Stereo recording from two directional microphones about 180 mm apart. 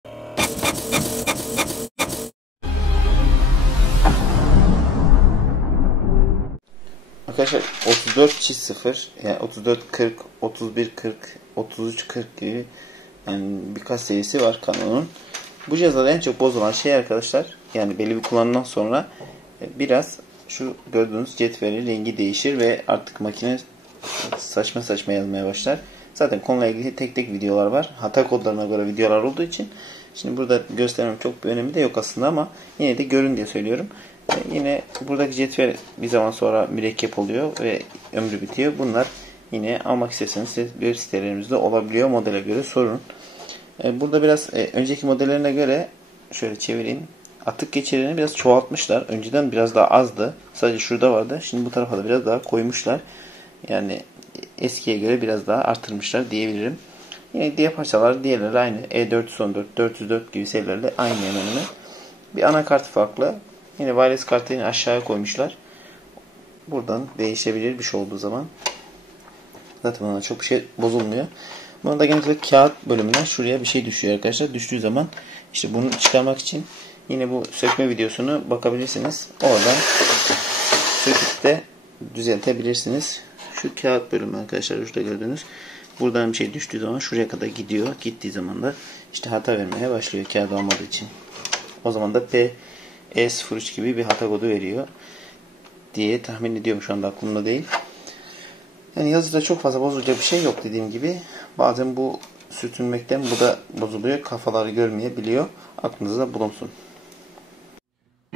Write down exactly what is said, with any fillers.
Arkadaşlar otuz dört çift sıfır, yani otuz dört kırk, otuz bir kırk, otuz üç kırk gibi yani birkaç serisi var Canon'un. Bu cihazda en çok bozulan şey arkadaşlar, yani belli bir kullanımdan sonra biraz şu gördüğünüz cetvelin rengi değişir ve artık makine saçma saçma yazmaya başlar. Zaten konuyla ilgili tek tek videolar var. Hata kodlarına göre videolar olduğu için şimdi burada göstermem çok bir önemi de yok aslında, ama yine de görün diye söylüyorum. Ee, yine buradaki cetvel bir zaman sonra mürekkep oluyor ve ömrü bitiyor. Bunlar yine almak isterseniz web sitelerimizde olabiliyor. Modele göre sorun. Ee, burada biraz e, önceki modellerine göre şöyle çevireyim. Atık geçirlerini biraz çoğaltmışlar. Önceden biraz daha azdı. Sadece şurada vardı. Şimdi bu tarafa da biraz daha koymuşlar. Yani eskiye göre biraz daha artırmışlar diyebilirim. Yine diğer parçalar diğerleri aynı. E dört yüz on dört, dört yüz dört gibi serilerle aynı hemen hemen. Bir anakartı farklı. Yine wireless kartı yine aşağıya koymuşlar. Buradan değişebilir bir şey olduğu zaman. Zaten bana çok bir şey bozulmuyor. Buna da genellikle kağıt bölümünden şuraya bir şey düşüyor arkadaşlar. Düştüğü zaman işte bunu çıkarmak için yine bu sökme videosunu bakabilirsiniz. Oradan söküp de düzeltebilirsiniz. Şu kağıt bölümü arkadaşlar şurada gördüğünüz. Buradan bir şey düştüğü zaman şuraya kadar gidiyor. Gittiği zaman da işte hata vermeye başlıyor kağıt olmadığı için. O zaman da P E sıfır üç gibi bir hata kodu veriyor diye tahmin ediyorum. Şu anda aklımda değil. Yani yazıda çok fazla bozulacak bir şey yok dediğim gibi. Bazen bu sürtünmekten bu da bozuluyor. Kafaları görmeyebiliyor. Aklınızda bulunsun.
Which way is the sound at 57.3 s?
15° right (ahead or behind).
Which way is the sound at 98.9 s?
20° right (ahead or behind).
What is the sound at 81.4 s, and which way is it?
Speech, 10° right (ahead or behind).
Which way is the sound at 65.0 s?
10° right (ahead or behind).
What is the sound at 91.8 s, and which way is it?
Speech, 15° right (ahead or behind).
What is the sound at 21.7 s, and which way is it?
Speech, 20° right (ahead or behind).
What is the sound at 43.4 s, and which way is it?
Speech, 30° right (ahead or behind).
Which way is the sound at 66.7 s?
15° right (ahead or behind).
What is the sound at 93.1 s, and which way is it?
Speech, centre (ahead or behind).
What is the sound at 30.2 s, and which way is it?
Speech, 25° right (ahead or behind).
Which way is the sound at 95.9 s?
5° right (ahead or behind).